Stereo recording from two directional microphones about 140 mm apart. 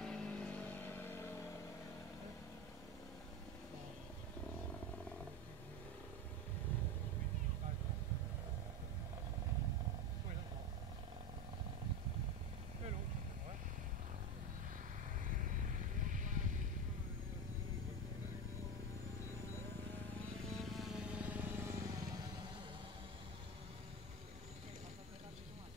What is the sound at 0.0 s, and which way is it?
Vehicle, 5° left (ahead or behind).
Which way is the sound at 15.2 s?
65° right (ahead or behind).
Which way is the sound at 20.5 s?
Centre (ahead or behind).